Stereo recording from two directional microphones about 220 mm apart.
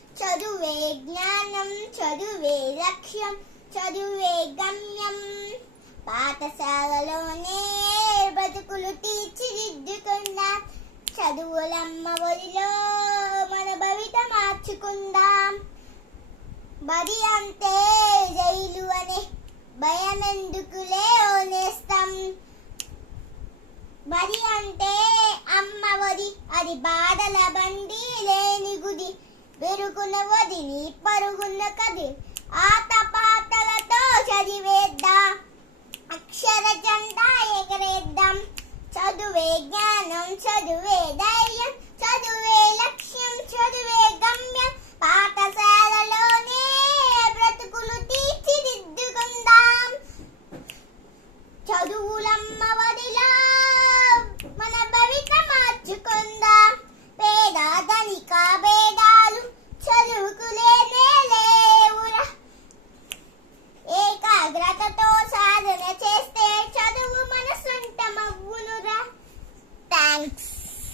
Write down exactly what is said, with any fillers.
చదువే జ్ఞానం, చదువే లక్ష్యం, చదువే గమ్యం. పాఠశాలలోనే బతుకులు తీర్చిదిద్దుకుందాం. చదువులమ్మ ఒడిలో మన భవిత మార్చుకుందాం. బడి అంటే జైలు అనే భయమెందుకులే ఓనేస్తాం. బడి అంటే అమ్మ ఒడి, అది బాధల బండి లేని గుడి. పెరుగున వదిలి పరుగున కది ఆట పాటలతో చదివేద్దాం. అక్షర జెండా ఎగరేద్దాం. చదువే జ్ఞానం, చదువే ధైర్యం, చదువే లక్ష్యం, చదువే గమ్యం. పాఠశాలలోనే బ్రతుకులు తీర్చిదిద్దుకుందాం. చదువులమ్మ ఒడిలో మన భవిత మార్చుకుందాం. పేద ధనిక భేదాలు చదువుకులేనే లేవురా. ఏకాగ్రతతో సాధన చేస్తే చదువు మన సొంతమవ్వునురా. థ్యాంక్స్.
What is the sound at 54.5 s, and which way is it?
Child singing, 20° left (ahead or behind).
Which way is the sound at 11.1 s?
15° left (ahead or behind).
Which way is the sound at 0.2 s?
15° left (ahead or behind).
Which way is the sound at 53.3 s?
35° left (ahead or behind).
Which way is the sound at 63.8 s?
15° left (ahead or behind).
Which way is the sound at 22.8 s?
25° right (ahead or behind).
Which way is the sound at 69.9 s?
10° right (ahead or behind).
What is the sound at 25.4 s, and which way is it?
Child singing, 20° left (ahead or behind).